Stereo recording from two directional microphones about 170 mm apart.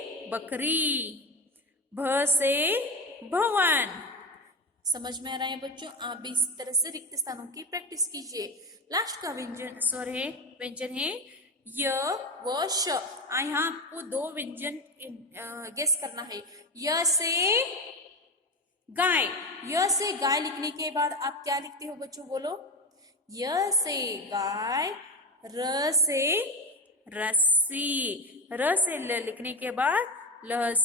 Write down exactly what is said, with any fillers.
बकरी। भ से भवन। समझ में आ रहा है बच्चों? आप भी इस तरह से रिक्त स्थानों की प्रैक्टिस कीजिए। लास्ट का व्यंजन स्वर है व्यंजन है य व श। यहाँ आपको दो व्यंजन गेस करना है। य से गाय। य से गाय लिखने के बाद आप क्या लिखते हो बच्चों? बोलो। य से गाय। र से रस्सी। र से ल लिखने के बाद ल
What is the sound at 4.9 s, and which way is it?
A woman's voice, 25° right (ahead or behind).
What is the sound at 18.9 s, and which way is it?
A woman's voice, 10° right (ahead or behind).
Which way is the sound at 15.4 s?
15° right (ahead or behind).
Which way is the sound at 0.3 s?
10° right (ahead or behind).